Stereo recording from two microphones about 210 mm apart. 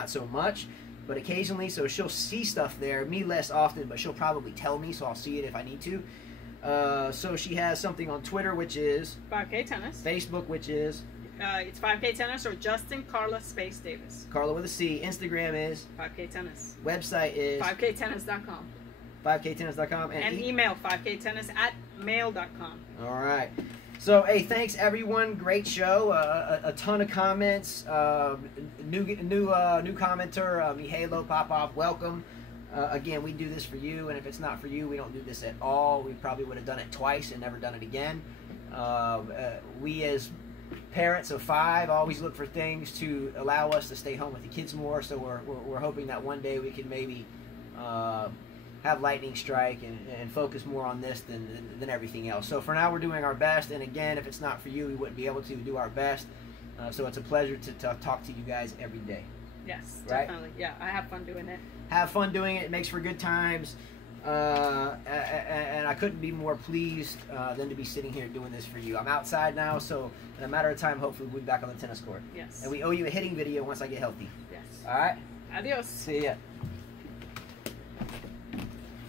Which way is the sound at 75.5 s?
5° right (ahead or behind).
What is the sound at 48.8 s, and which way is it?
Speech, 15° left (ahead or behind).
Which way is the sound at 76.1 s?
15° left (ahead or behind).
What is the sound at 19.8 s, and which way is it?
Speech, 15° left (ahead or behind).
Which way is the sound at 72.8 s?
15° left (ahead or behind).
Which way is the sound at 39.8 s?
15° left (ahead or behind).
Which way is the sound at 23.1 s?
15° left (ahead or behind).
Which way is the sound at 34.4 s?
15° left (ahead or behind).